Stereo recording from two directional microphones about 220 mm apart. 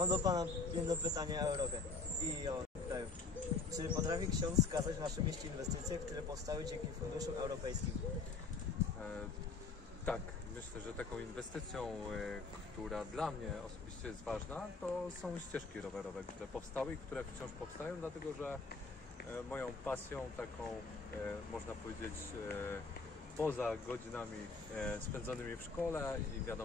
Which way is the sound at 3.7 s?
15° right (ahead or behind).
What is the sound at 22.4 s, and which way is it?
Speech, 10° left (ahead or behind).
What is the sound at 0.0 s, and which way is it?
A man's voice, 15° right (ahead or behind).